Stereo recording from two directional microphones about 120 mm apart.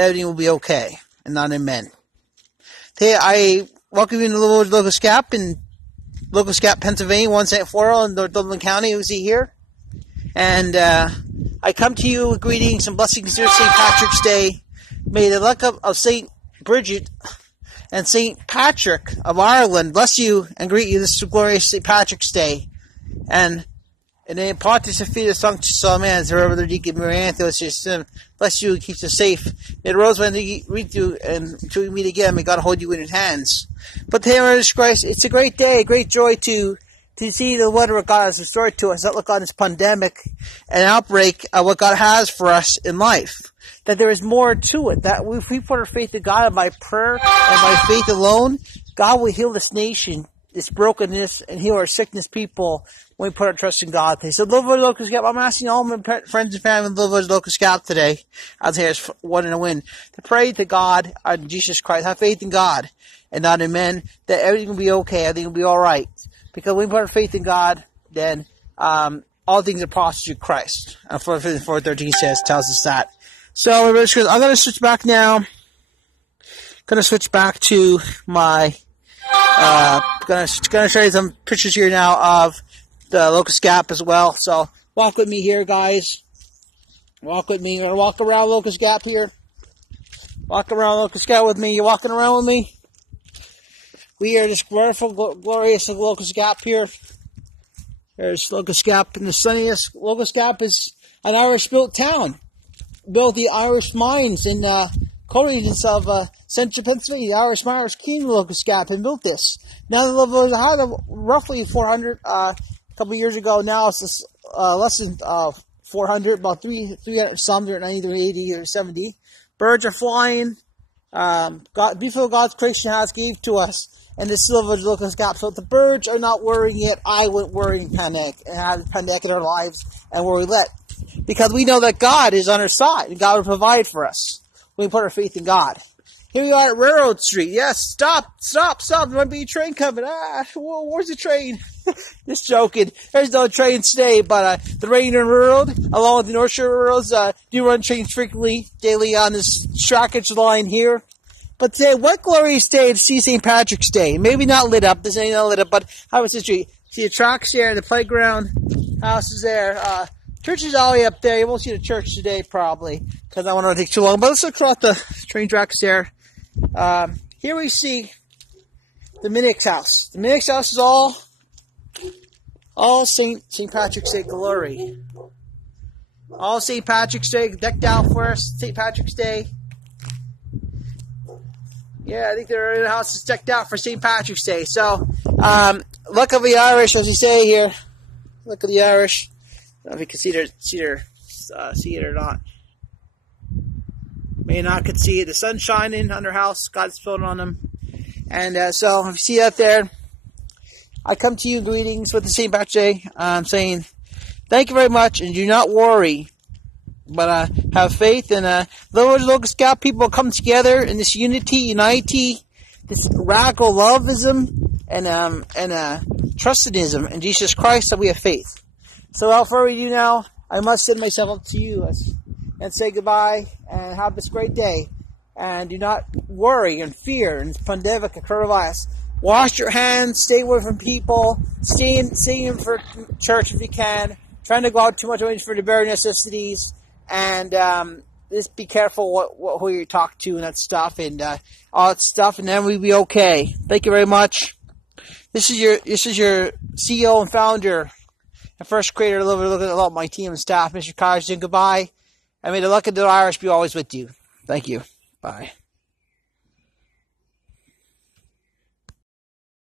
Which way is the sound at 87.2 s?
60° left (ahead or behind).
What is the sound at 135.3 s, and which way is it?
Speech, 5° left (ahead or behind).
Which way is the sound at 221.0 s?
45° left (ahead or behind).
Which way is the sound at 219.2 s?
25° left (ahead or behind).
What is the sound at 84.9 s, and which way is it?
A man's voice, 60° left (ahead or behind).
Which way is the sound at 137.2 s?
Centre (ahead or behind).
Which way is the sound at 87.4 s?
50° left (ahead or behind).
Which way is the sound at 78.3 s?
25° right (ahead or behind).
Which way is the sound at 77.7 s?
50° right (ahead or behind).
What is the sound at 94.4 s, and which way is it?
Speech, 75° left (ahead or behind).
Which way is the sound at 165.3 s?
10° left (ahead or behind).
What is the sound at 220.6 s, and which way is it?
Speech, 30° left (ahead or behind).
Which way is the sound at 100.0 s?
45° left (ahead or behind).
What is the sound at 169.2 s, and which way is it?
Speech, 25° left (ahead or behind).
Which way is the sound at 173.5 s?
35° right (ahead or behind).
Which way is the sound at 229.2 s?
10° left (ahead or behind).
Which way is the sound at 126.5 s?
25° left (ahead or behind).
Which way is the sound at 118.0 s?
35° left (ahead or behind).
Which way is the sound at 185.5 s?
20° right (ahead or behind).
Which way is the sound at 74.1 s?
35° right (ahead or behind).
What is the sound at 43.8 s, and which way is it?
Speech, 15° left (ahead or behind).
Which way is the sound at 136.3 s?
40° left (ahead or behind).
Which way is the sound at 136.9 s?
15° left (ahead or behind).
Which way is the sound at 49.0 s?
20° left (ahead or behind).